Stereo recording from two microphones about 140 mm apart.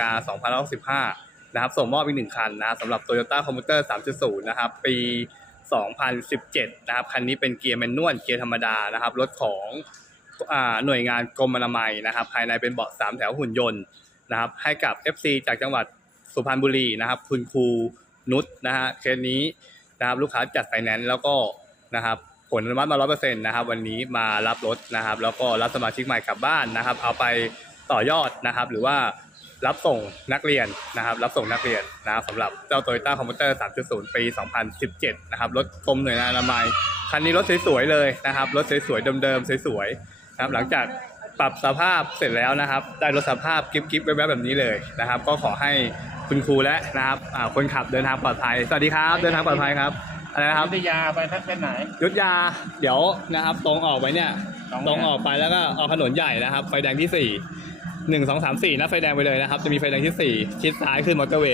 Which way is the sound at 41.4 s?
10° left (ahead or behind).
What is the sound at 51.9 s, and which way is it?
A man's voice, 20° left (ahead or behind).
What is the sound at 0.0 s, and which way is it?
A man's voice, 10° left (ahead or behind).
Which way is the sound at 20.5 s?
10° left (ahead or behind).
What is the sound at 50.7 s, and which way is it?
A man's voice, 15° right (ahead or behind).